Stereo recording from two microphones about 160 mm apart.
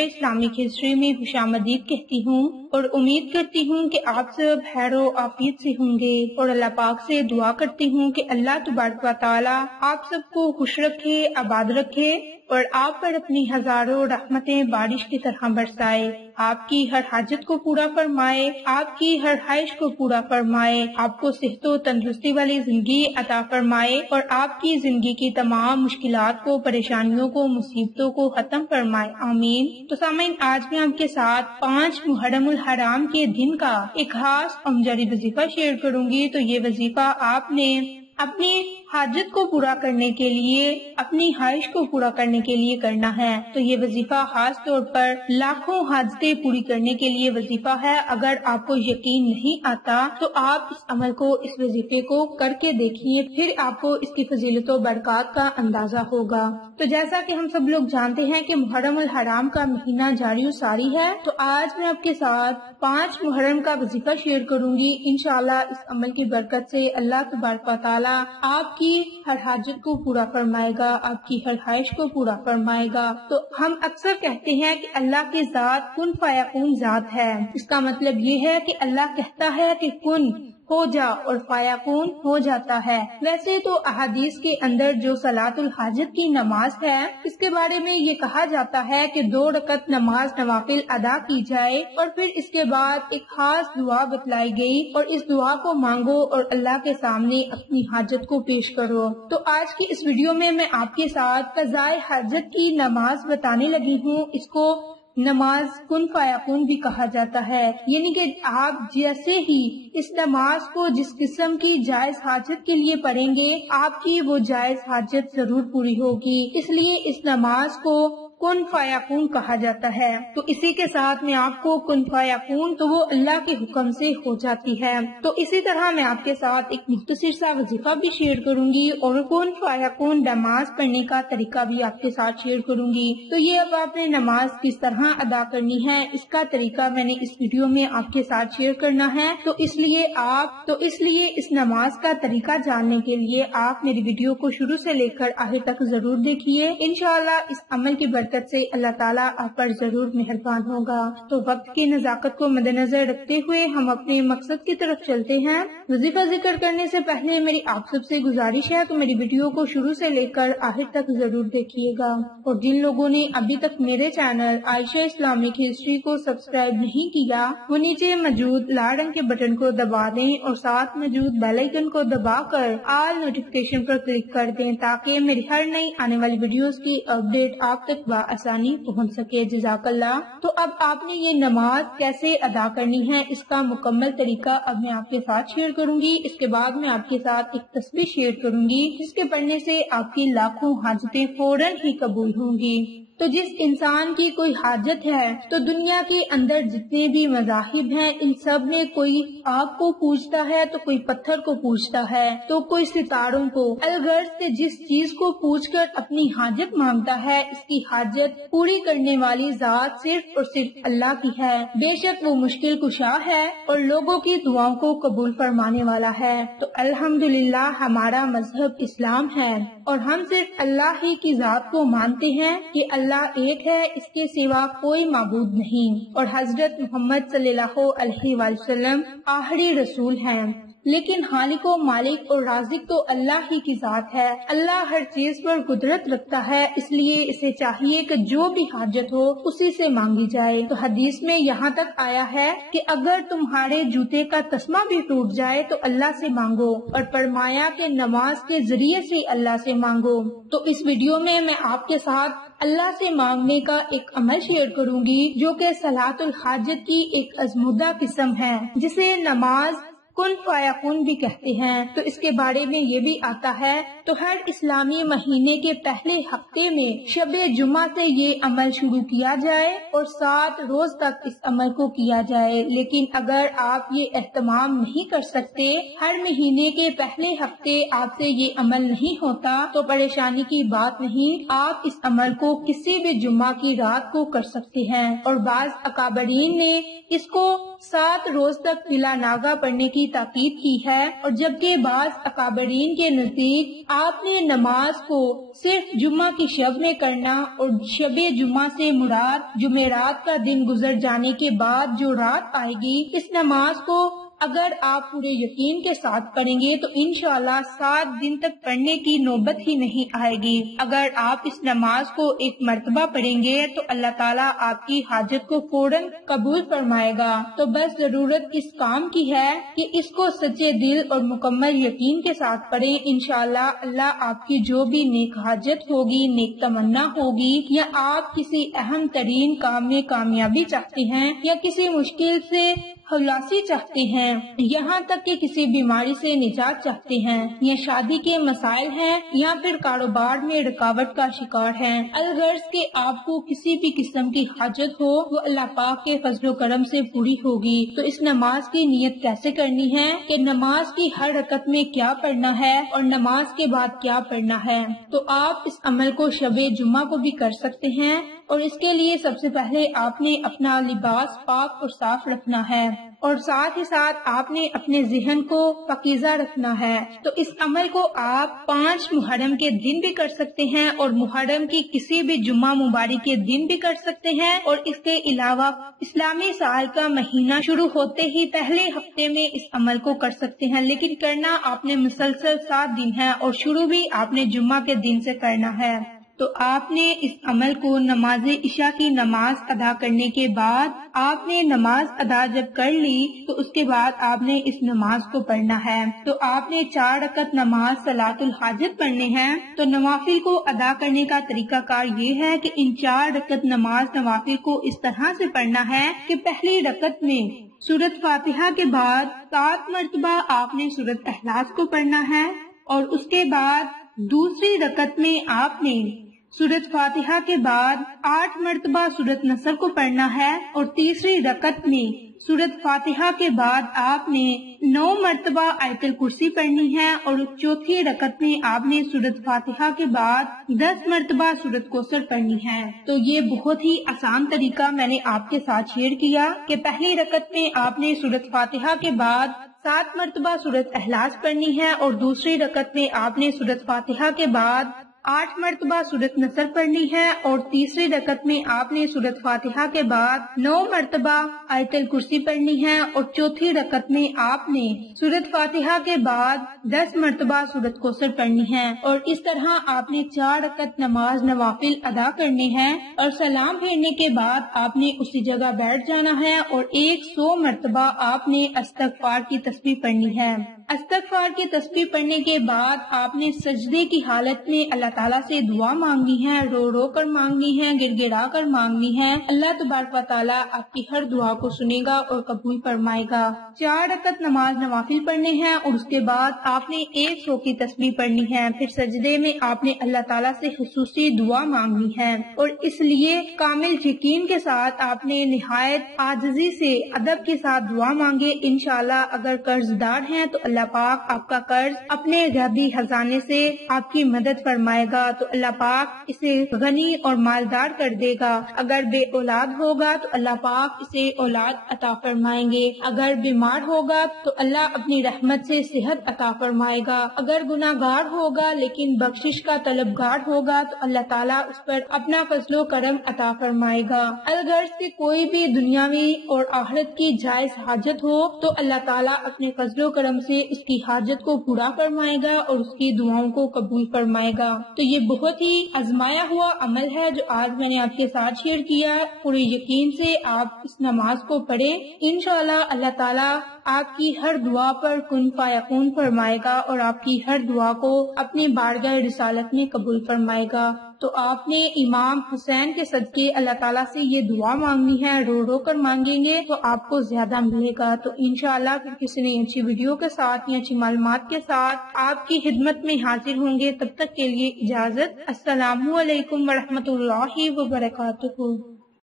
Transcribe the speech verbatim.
Islamic history में खुशामदीद कहती हूँ और उम्मीद करती हूँ कि आप सब खैर आफियत से होंगे और अल्लाह पाक से दुआ करती हूँ कि अल्लाह तबारक व तआला आप सबको खुश रखे, आबाद रखे और आप पर अपनी हजारों रहमतें बारिश की तरह बरसाए, आपकी हर हाजत को पूरा फरमाए, आपकी हर ख्वाहिश को पूरा फरमाए, आपको सेहत व तंदुरुस्ती वाली जिंदगी अता फरमाए और आपकी जिंदगी की तमाम मुश्किलात को, परेशानियों को, मुसीबतों को खत्म फरमाए, आमीन। तो सामीन, आज मैं आपके साथ पाँच मुहर्रमुल हराम के दिन का एक खास अमजारी वजीफा शेयर करूंगी। तो ये वजीफा आपने अपनी हाजत को पूरा करने के लिए, अपनी ख्वाहिश को पूरा करने के लिए करना है। तो ये वजीफा खास तौर पर लाखों हाजतें पूरी करने के लिए वजीफा है। अगर आपको यकीन नहीं आता तो आप इस अमल को, इस वजीफे को करके देखिए, फिर आपको इसकी फजीलतों बरकत का अंदाजा होगा। तो जैसा कि हम सब लोग जानते हैं कि मुहर्रमुल हराम का महीना जारी सारी है, तो आज मैं आपके साथ पाँच मुहर्रम का वजीफा शेयर करूंगी। इंशाअल्लाह इस अमल की बरकत से अल्लाह तबारक व तआला आपकी हर हाजत को पूरा फरमाएगा, आपकी हर ख्वाहिश को पूरा फरमाएगा। तो हम अक्सर कहते हैं कि अल्लाह की जात कुन फायकुन जात है। इसका मतलब ये है कि अल्लाह कहता है कि कुन हो जा और फायकुन हो जाता है। वैसे तो अहादीस के अंदर जो सलातुल हाजत की नमाज है, इसके बारे में ये कहा जाता है कि दो रकत नमाज नवाफिल अदा की जाए और फिर इसके बाद एक खास दुआ बतलाई गई और इस दुआ को मांगो और अल्लाह के सामने अपनी हाजत को पेश करो। तो आज की इस वीडियो में मैं आपके साथ क़ज़ाए हाजत की नमाज बताने लगी हूँ। इसको नमाज कुन फायकुन भी कहा जाता है, यानी कि आप जैसे ही इस नमाज को जिस किस्म की जायज हाजत के लिए पढ़ेंगे, आपकी वो जायज हाजत जरूर पूरी होगी। इसलिए इस नमाज को कुन फायकुन कहा जाता है। तो इसी के साथ में आपको कुन फायकुन तो वो अल्लाह के हुक्म से हो जाती है। तो इसी तरह मैं आपके साथ एक मुख्तसर सा वजीफा भी शेयर करूंगी और कुन फायकुन नमाज पढ़ने का तरीका भी आपके साथ शेयर करूंगी। तो ये अब आपने नमाज किस तरह अदा करनी है, इसका तरीका मैंने इस वीडियो में आपके साथ शेयर करना है। तो इसलिए आप तो इसलिए इस नमाज का तरीका जानने के लिए आप मेरी वीडियो को शुरू से लेकर आखिर तक जरूर देखिए। इंशाअल्लाह इस अमल की से अल्लाह ताला आप पर जरूर मेहरबान होगा। तो वक्त की नजाकत को मद्देनजर रखते हुए हम अपने मकसद की तरफ चलते हैं। वजीफा जिक्र करने से पहले मेरी आप सबसे गुजारिश है तो मेरी वीडियो को शुरू से लेकर आखिर तक जरूर देखिएगा। और जिन लोगों ने अभी तक मेरे चैनल आयशा इस्लामिक हिस्ट्री को सब्सक्राइब नहीं किया वो नीचे मौजूद लाल रंग के बटन को दबा दें और साथ मौजूद बेल आइकन को दबाकर ऑल नोटिफिकेशन पर क्लिक कर दें ताकि मेरी हर नई आने वाली वीडियोस की अपडेट आप तक आसानी पहुंच सके। जज़ाकल्लाह। तो अब आपने ये नमाज कैसे अदा करनी है इसका मुकम्मल तरीका अब मैं आपके साथ शेयर करूंगी। इसके बाद मैं आपके साथ एक तस्बीह शेयर करूंगी जिसके पढ़ने से आपकी लाखों हाजतें फौरन ही कबूल होंगी। तो जिस इंसान की कोई हाजत है तो दुनिया के अंदर जितने भी मज़ाहिब हैं इन सब में कोई आग को पूजता है तो कोई पत्थर को पूजता है तो कोई सितारों को। अलगर्ज से जिस चीज को पूछकर अपनी हाजत मांगता है इसकी हाजत पूरी करने वाली जात सिर्फ और सिर्फ अल्लाह की है। बेशक वो मुश्किल कुशा है और लोगों की दुआओं को कबूल फरमाने वाला है। तो अल्हम्दुलिल्लाह हमारा मजहब इस्लाम है और हम सिर्फ अल्लाह ही की जात को मानते हैं कि अल्लाह एक है, इसके सिवा कोई माबूद नहीं और हजरत मोहम्मद सल्लल्लाहु अलैहि वसल्लम आखिरी रसूल हैं। लेकिन खालिको मालिक और राज़िक तो अल्लाह ही की जात है। अल्लाह हर चीज पर कुदरत रखता है इसलिए इसे चाहिए कि जो भी हाजत हो उसी से मांगी जाए। तो हदीस में यहाँ तक आया है कि अगर तुम्हारे जूते का तस्मा भी टूट जाए तो अल्लाह से मांगो और फरमाया कि नमाज के जरिए से अल्लाह से मांगो। तो इस वीडियो में मैं आपके साथ अल्लाह से मांगने का एक अमल शेयर करूंगी जो कि सलातुल हाजत की एक अज़मुदा किस्म है जिसे नमाज कुन फायकुन भी कहते हैं। तो इसके बारे में ये भी आता है तो हर इस्लामी महीने के पहले हफ्ते में शबे जुमा से ये अमल शुरू किया जाए और सात रोज तक इस अमल को किया जाए। लेकिन अगर आप ये एहतमाम नहीं कर सकते, हर महीने के पहले हफ्ते आपसे ये अमल नहीं होता तो परेशानी की बात नहीं, आप इस अमल को किसी भी जुम्मा की रात को कर सकते हैं। और बाज अकाबरीन ने इसको सात रोज तक तिला नागा पढ़ने की ताकीद की है और जबकि बाज अकाबरीन के नजदीक आपने नमाज को सिर्फ जुम्मा की शब में करना और शबे जुम्मा से मुराद जुमेरात का दिन गुजर जाने के बाद जो रात आएगी इस नमाज को अगर आप पूरे यकीन के साथ पढ़ेंगे तो इंशाअल्लाह सात दिन तक पढ़ने की नौबत ही नहीं आएगी। अगर आप इस नमाज को एक मर्तबा पढ़ेंगे तो अल्लाह ताला आपकी हाजत को फौरन कबूल फरमाएगा। तो बस जरूरत इस काम की है कि इसको सच्चे दिल और मुकम्मल यकीन के साथ पढ़ें। इंशाअल्लाह अल्लाह आपकी जो भी नेक हाजत होगी, नेक तमन्ना होगी, या आप किसी अहम तरीन काम में कामयाबी चाहते हैं या किसी मुश्किल से खलासी चाहते हैं, यहाँ तक कि किसी बीमारी से निजात चाहते हैं, या शादी के मसाइल हैं, या फिर कारोबार में रुकावट का शिकार हैं, अलगर्ज के आपको किसी भी किस्म की हाजत हो वो अल्लाह पाक के फजलो करम से पूरी होगी। तो इस नमाज की नियत कैसे करनी है कि नमाज की हर रकत में क्या पढ़ना है और नमाज के बाद क्या पढ़ना है। तो आप इस अमल को शबे जुम्मा को भी कर सकते हैं, और इसके लिए सबसे पहले आपने अपना लिबास पाक और साफ रखना है, और साथ ही साथ आपने अपने ज़हन को पाकीज़ा रखना है। तो इस अमल को आप पाँच मुहर्रम के दिन भी कर सकते हैं और मुहर्रम की किसी भी जुम्मा मुबारक के दिन भी कर सकते हैं। और इसके अलावा इस्लामी साल का महीना शुरू होते ही पहले हफ्ते में इस अमल को कर सकते हैं, लेकिन करना आपने मुसलसल सात दिन है और शुरू भी आपने जुम्मा के दिन से करना है। तो आपने इस अमल को नमाज इशा की नमाज अदा करने के बाद, आपने नमाज अदा जब कर ली तो उसके बाद आपने इस नमाज को पढ़ना है। तो आपने चार रकत नमाज सलातुल हाजत पढ़ने हैं। तो नवाफिल को अदा करने का तरीकाकार ये है कि इन चार रकत नमाज नवाफिल को इस तरह से पढ़ना है कि पहली रकत में सूरत फातिहा के बाद सात मरतबा आपने सूरत इखलास को पढ़ना है, और उसके बाद दूसरी रकत में आपने सूरत फातिहा के बाद आठ मरतबा सूरत नसर को पढ़ना है, और तीसरी रकत में सूरत फातिहा के बाद आपने नौ मरतबा आयतुल कुर्सी पढ़नी है, और चौथी रकत में आपने सूरत फातिहा के बाद दस मरतबा सूरत कौसर पढ़नी है। तो ये बहुत ही आसान तरीका मैंने आपके साथ शेयर किया कि पहली रकत में आपने सूरत फातिहा के बाद सात मरतबा सूरत इखलास पढ़नी है, और दूसरी रकत में आपने सूरत फातिहा के बाद आठ मरतबा सूरत नसर पढ़नी है, और तीसरी रकत में आपने सूरत फातिहा के बाद नौ मरतबा आयतुल कुर्सी पढ़नी है, और चौथी रकत में आपने सूरत फातिहा के बाद दस मरतबा सूरत कौसर पढ़नी है। और इस तरह आपने चार रकत नमाज नवाफिल अदा करने हैं, और सलाम फेरने के बाद आपने उसी जगह बैठ जाना है, और एक सौ मरतबा आपने अस्तगफार की तस्बीह पढ़नी है। अस्तगफार की तस्बीह पढ़ने के बाद आपने सजदे की हालत में अल्लाह ताला से दुआ मांगनी है, रो रो कर मांगनी है, गिड़गिड़ा कर मांगनी है। अल्लाह तबारक व तआला आपकी हर दुआ को सुनेगा और कबूल फरमाएगा। चार रकत नमाज नवाफिल पढ़ने हैं, और उसके बाद आपने एक सौ की तस्बीह पढ़नी है। फिर सजदे में आपने अल्लाह ताला से खुसूसी दुआ मांगनी है, और इसलिए कामिल यकीन के साथ आपने निहायत आजिज़ी से अदब के साथ दुआ मांगे। इंशाअल्लाह अगर कर्जदार हैं तो अल्लाह पाक आपका कर्ज अपने गैबी खजाने से आपकी मदद फरमाएगा, तो अल्लाह पाक इसे गनी और मालदार कर देगा। अगर बे औलाद होगा तो अल्लाह पाक इसे औलाद अता फरमाएंगे। अगर बीमार होगा तो अल्लाह अपनी रहमत से सेहत अता फरमाएगा। अगर गुनाहगार होगा लेकिन बख्शिश का तलबगार होगा तो अल्लाह ताला उस पर अपना फजलो करम अता फरमाएगा। अगर से कोई भी दुनियावी और आखिरत की जायज हाजत हो तो अल्लाह ताला अपने फजलो करम से उसकी हाजत को पूरा फरमाएगा और उसकी दुआओं को कबूल फरमाएगा। तो ये बहुत ही आजमाया हुआ अमल है जो आज मैंने आपके साथ शेयर किया। पूरे यकीन से आप इस नमाज को पढ़ें। इंशाअल्लाह अल्लाह ताला आपकी हर दुआ पर कुन फायकून फरमाएगा और आपकी हर दुआ को अपने बारगाह रिसालत में कबूल फरमाएगा। तो आपने इमाम हुसैन के सदके अल्लाह ताला से ये दुआ मांगनी है, रो रो कर मांगेंगे तो आपको ज्यादा मिलेगा। तो इंशाअल्लाह फिर किसी नई अच्छी वीडियो के साथ या अच्छी मालूमात के साथ आपकी खिदमत में हाजिर होंगे। तब तक के लिए इजाजत। अस्सलामु अलैकुम व रहमतुल्लाहि व बरकातुहू।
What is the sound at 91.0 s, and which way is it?
A woman's voice, 25° left (ahead or behind).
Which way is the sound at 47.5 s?
5° left (ahead or behind).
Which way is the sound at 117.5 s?
20° left (ahead or behind).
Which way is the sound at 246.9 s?
30° left (ahead or behind).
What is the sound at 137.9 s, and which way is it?
A woman's voice, 25° left (ahead or behind).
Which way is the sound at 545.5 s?
30° left (ahead or behind).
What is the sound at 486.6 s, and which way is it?
A woman's voice, centre (ahead or behind).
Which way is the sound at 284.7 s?
30° left (ahead or behind).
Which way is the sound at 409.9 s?
Centre (ahead or behind).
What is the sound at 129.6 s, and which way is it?
A woman's voice, 15° left (ahead or behind).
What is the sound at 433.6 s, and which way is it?
A woman's voice, 10° left (ahead or behind).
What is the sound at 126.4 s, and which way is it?
A woman's voice, 35° left (ahead or behind).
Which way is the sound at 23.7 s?
Centre (ahead or behind).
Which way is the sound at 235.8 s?
30° left (ahead or behind).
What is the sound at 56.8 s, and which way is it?
Speech, 15° left (ahead or behind).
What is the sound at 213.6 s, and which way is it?
A woman's voice, 30° left (ahead or behind).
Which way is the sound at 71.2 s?
30° left (ahead or behind).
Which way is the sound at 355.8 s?
30° left (ahead or behind).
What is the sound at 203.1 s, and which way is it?
Speech, 30° left (ahead or behind).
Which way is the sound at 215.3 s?
30° left (ahead or behind).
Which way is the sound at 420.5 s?
15° left (ahead or behind).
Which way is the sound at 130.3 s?
25° left (ahead or behind).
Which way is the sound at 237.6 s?
20° left (ahead or behind).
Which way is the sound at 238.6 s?
30° left (ahead or behind).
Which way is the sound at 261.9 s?
20° left (ahead or behind).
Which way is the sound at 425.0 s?
15° left (ahead or behind).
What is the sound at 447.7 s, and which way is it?
A woman's voice, 15° left (ahead or behind).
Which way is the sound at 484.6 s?
25° left (ahead or behind).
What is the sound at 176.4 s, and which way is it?
A woman's voice, 30° left (ahead or behind).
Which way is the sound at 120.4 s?
10° left (ahead or behind).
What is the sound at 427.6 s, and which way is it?
A woman's voice, 15° left (ahead or behind).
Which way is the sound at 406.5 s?
10° left (ahead or behind).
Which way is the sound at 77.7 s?
25° left (ahead or behind).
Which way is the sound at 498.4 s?
15° left (ahead or behind).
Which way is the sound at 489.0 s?
20° left (ahead or behind).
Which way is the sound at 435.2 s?
15° left (ahead or behind).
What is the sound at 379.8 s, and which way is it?
A woman's voice, 15° left (ahead or behind).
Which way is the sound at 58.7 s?
30° left (ahead or behind).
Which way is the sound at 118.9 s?
5° left (ahead or behind).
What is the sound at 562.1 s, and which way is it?
A woman's voice, 10° left (ahead or behind).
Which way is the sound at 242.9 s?
20° left (ahead or behind).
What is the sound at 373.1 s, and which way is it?
A woman's voice, 10° left (ahead or behind).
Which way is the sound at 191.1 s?
15° left (ahead or behind).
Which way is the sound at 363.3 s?
20° left (ahead or behind).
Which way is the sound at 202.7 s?
15° left (ahead or behind).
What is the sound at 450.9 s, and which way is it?
A woman's voice, 15° left (ahead or behind).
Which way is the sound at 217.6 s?
30° left (ahead or behind).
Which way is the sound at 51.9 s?
30° left (ahead or behind).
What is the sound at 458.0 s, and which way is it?
A woman's voice, 30° left (ahead or behind).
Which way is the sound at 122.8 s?
25° left (ahead or behind).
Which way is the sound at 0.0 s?
Centre (ahead or behind).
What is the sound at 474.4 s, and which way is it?
A woman's voice, 30° left (ahead or behind).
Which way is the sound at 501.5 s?
Centre (ahead or behind).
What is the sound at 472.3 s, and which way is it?
A woman's voice, 30° left (ahead or behind).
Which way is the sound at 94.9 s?
25° left (ahead or behind).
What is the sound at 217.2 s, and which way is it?
Speech, 15° left (ahead or behind).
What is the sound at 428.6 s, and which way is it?
A woman's voice, centre (ahead or behind).